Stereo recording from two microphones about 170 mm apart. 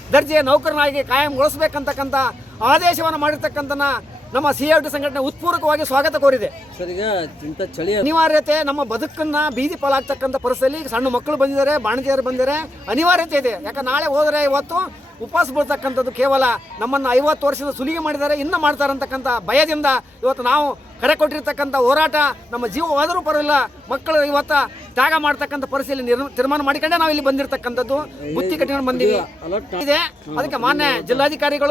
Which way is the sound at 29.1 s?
40° left (ahead or behind).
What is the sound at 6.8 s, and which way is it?
Speech, 35° left (ahead or behind).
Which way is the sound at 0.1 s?
10° right (ahead or behind).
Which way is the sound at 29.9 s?
10° right (ahead or behind).